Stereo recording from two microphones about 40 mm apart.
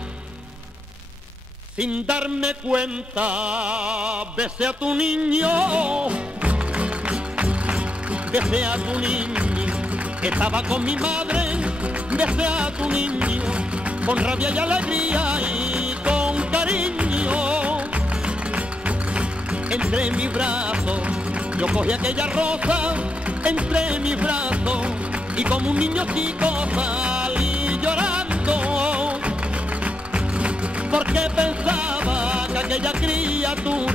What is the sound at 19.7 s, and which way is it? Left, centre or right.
Music, right.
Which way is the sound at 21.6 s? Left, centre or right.
Right.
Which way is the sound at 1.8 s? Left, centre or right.
Right.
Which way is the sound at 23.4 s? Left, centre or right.
Right.